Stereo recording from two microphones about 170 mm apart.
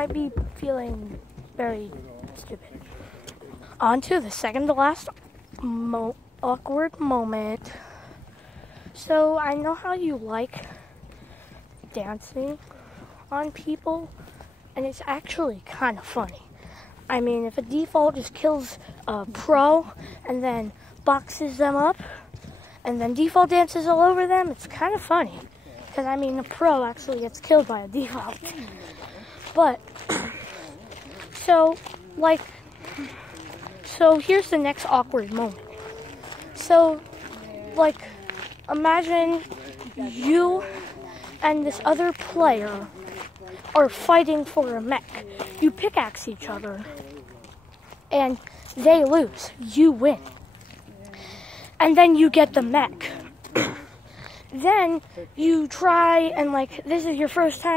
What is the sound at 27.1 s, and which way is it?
A woman's voice, 20° left (ahead or behind).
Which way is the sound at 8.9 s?
5° right (ahead or behind).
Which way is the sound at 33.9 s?
5° left (ahead or behind).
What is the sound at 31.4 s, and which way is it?
Speech, 5° left (ahead or behind).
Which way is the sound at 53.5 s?
10° right (ahead or behind).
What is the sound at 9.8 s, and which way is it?
Speech, centre (ahead or behind).